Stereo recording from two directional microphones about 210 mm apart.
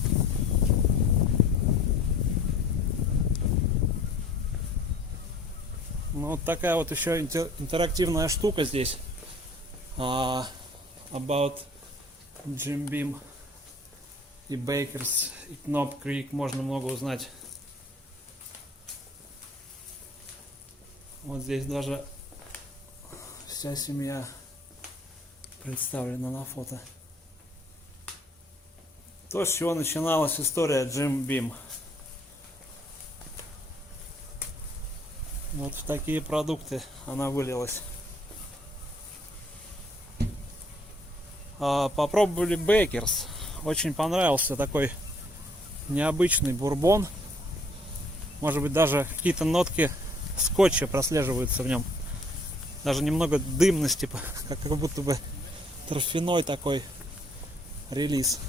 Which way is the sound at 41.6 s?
Centre (ahead or behind).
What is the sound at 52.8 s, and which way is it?
A man's voice, centre (ahead or behind).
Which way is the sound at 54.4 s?
20° right (ahead or behind).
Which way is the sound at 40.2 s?
50° right (ahead or behind).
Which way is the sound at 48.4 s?
10° right (ahead or behind).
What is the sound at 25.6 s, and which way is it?
A man's voice, 5° left (ahead or behind).